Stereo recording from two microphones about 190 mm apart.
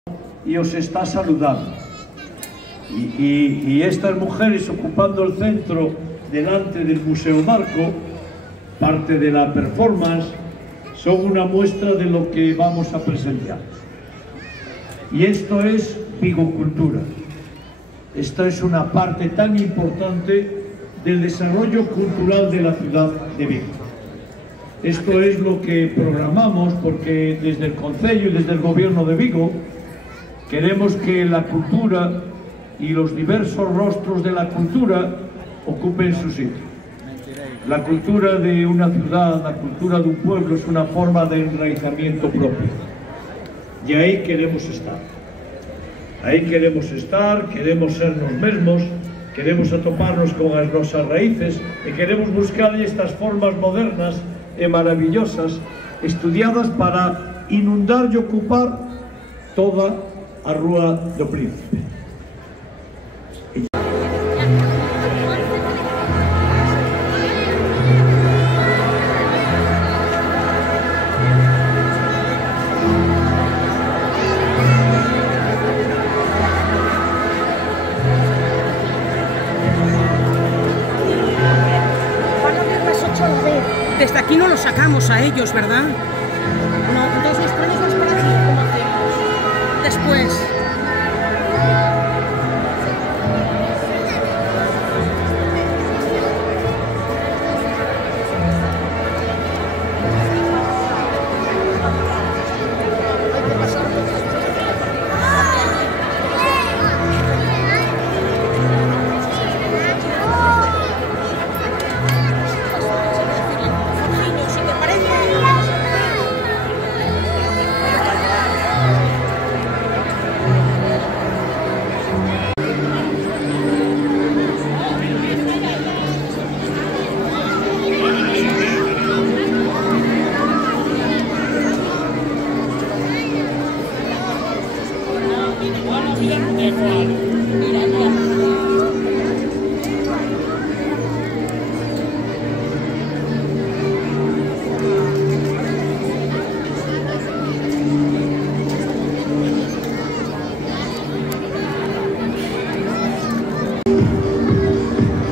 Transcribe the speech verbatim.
y os está saludando. Y, y, y estas mujeres ocupando el centro delante del Museo Marco, parte de la performance, son una muestra de lo que vamos a presenciar. Y esto es Vigocultura. Esta es una parte tan importante del desarrollo cultural de la ciudad de Vigo. Esto es lo que programamos, porque desde el Concello y desde el Gobierno de Vigo queremos que la cultura y los diversos rostros de la cultura ocupen su sitio. La cultura de una ciudad, la cultura de un pueblo es una forma de enraizamiento propio. Y ahí queremos estar. Ahí queremos estar, queremos ser nos mesmos, queremos atoparnos con as nosas raíces e queremos buscar estas formas modernas e maravillosas estudiadas para inundar e ocupar toda a Rúa do Príncipe. Desde aquí no los sacamos a ellos, ¿verdad? No, entonces nos ponemos más para aquí, ¿cómo hacemos? Después.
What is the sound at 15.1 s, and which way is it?
A man's voice, 15° right (ahead or behind).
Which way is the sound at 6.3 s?
45° left (ahead or behind).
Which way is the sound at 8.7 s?
55° left (ahead or behind).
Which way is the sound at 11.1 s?
40° left (ahead or behind).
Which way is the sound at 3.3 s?
5° right (ahead or behind).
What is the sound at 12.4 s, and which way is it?
A man's voice, 25° left (ahead or behind).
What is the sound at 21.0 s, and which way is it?
A man's voice, 60° left (ahead or behind).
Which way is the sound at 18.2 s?
15° left (ahead or behind).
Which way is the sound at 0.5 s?
10° right (ahead or behind).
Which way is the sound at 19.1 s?
40° left (ahead or behind).